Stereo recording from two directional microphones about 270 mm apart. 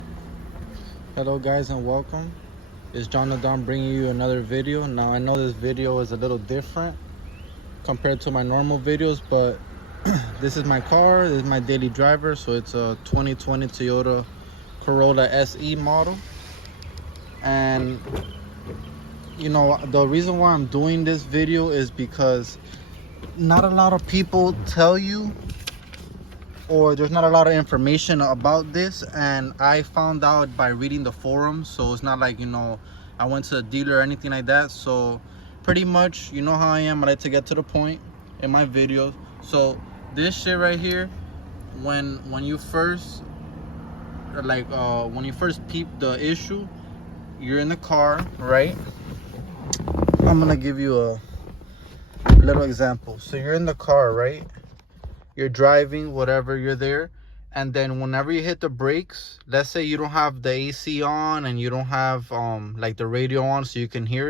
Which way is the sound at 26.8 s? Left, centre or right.
Centre.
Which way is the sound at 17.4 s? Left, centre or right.
Centre.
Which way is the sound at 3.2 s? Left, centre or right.
Right.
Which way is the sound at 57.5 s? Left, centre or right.
Centre.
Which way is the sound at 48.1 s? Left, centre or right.
Centre.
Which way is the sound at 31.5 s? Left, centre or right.
Centre.